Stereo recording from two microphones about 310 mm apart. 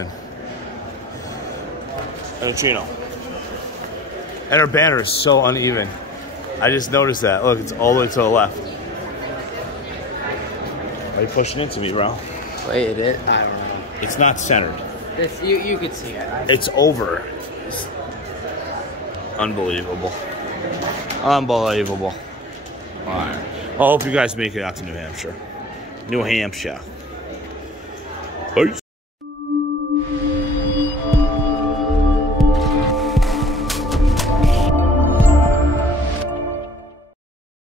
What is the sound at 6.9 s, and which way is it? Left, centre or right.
A man's voice, centre.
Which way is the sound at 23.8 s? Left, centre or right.
Centre.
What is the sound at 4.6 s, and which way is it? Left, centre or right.
A man's voice, centre.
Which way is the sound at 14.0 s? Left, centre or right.
Left.